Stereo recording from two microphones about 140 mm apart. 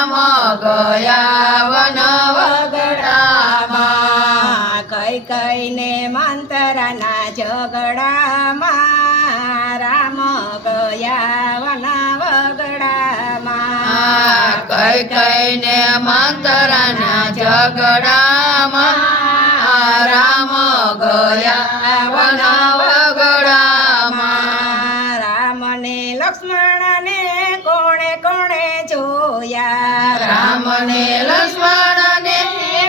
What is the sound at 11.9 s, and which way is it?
Carnatic music, 50° left (ahead or behind).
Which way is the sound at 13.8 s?
5° left (ahead or behind).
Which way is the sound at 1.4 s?
20° right (ahead or behind).